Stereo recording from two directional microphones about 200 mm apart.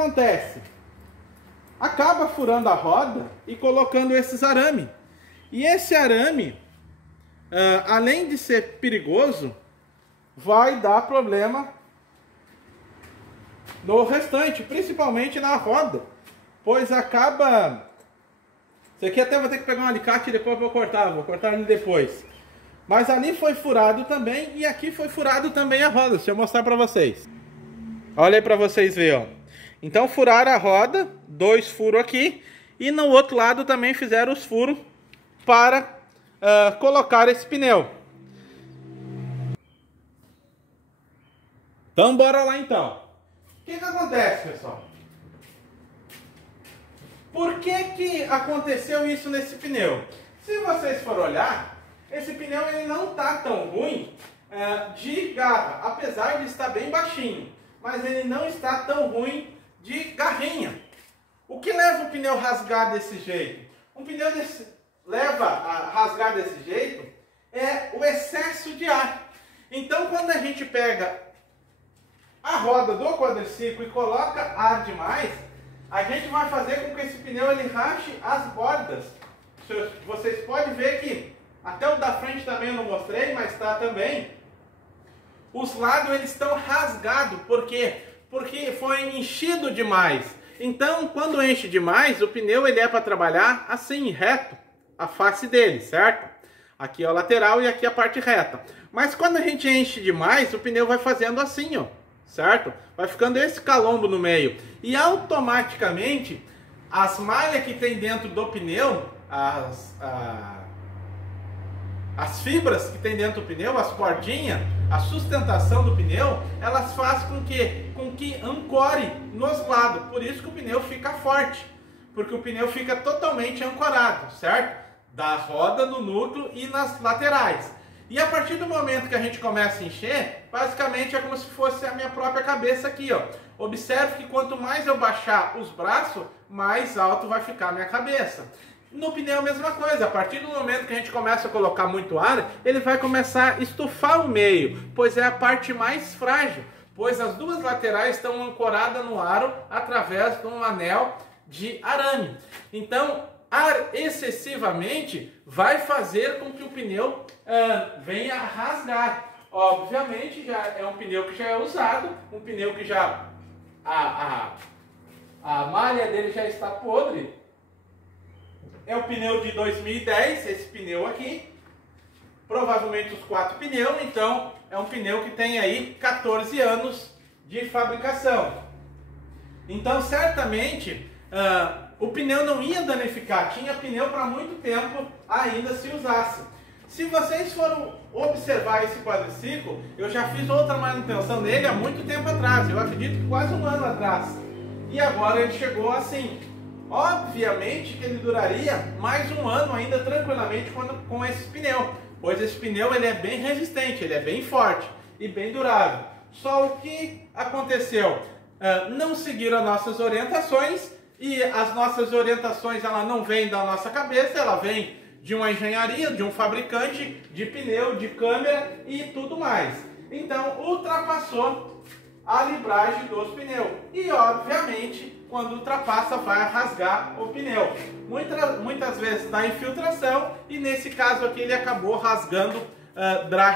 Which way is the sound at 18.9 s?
40° right (ahead or behind).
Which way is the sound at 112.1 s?
Centre (ahead or behind).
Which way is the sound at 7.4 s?
55° left (ahead or behind).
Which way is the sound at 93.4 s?
Centre (ahead or behind).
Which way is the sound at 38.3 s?
5° right (ahead or behind).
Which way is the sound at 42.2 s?
55° right (ahead or behind).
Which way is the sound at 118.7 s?
Centre (ahead or behind).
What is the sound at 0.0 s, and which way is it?
Speech, 40° left (ahead or behind).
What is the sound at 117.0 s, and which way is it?
A man's voice, centre (ahead or behind).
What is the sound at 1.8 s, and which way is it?
Speech, 20° left (ahead or behind).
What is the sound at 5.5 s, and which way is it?
A woman's voice, 40° left (ahead or behind).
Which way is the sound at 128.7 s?
Centre (ahead or behind).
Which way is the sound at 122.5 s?
Centre (ahead or behind).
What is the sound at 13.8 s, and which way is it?
Speech, 30° right (ahead or behind).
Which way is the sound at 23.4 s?
40° right (ahead or behind).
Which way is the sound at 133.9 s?
Centre (ahead or behind).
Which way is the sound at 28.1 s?
Centre (ahead or behind).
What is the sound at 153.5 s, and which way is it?
Speech, centre (ahead or behind).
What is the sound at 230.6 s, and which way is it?
Speech, centre (ahead or behind).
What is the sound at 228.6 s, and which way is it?
Speech, centre (ahead or behind).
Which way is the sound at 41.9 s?
40° right (ahead or behind).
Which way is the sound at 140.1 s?
Centre (ahead or behind).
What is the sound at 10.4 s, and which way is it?
Speech, 20° left (ahead or behind).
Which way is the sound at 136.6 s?
Centre (ahead or behind).